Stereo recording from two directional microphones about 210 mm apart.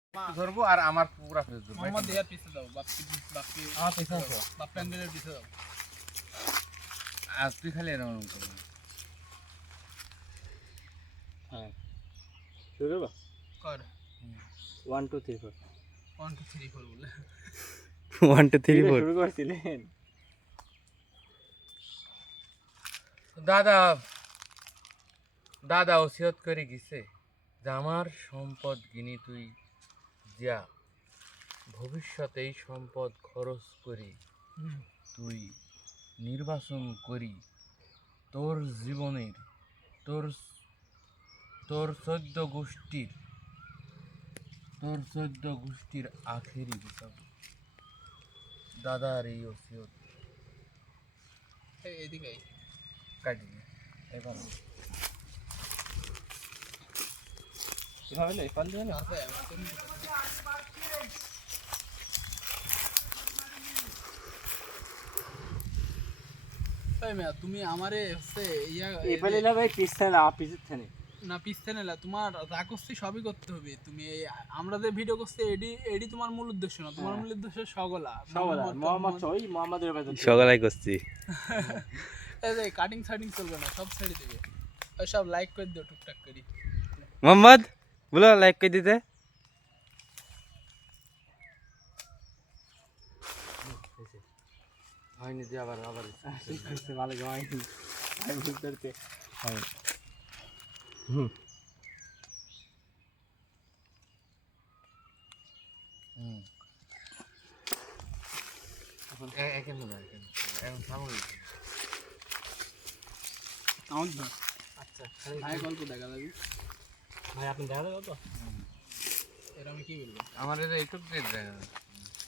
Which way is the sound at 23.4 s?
10° right (ahead or behind).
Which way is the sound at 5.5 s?
15° left (ahead or behind).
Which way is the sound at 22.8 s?
Centre (ahead or behind).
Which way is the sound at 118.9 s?
35° left (ahead or behind).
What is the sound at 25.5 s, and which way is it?
Speech, 10° right (ahead or behind).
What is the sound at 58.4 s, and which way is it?
Speech, 45° right (ahead or behind).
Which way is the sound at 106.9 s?
Centre (ahead or behind).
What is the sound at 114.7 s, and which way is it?
Speech, 10° right (ahead or behind).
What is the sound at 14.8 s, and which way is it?
Speech, 15° left (ahead or behind).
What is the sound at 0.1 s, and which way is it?
Speech, 5° right (ahead or behind).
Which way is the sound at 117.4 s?
30° right (ahead or behind).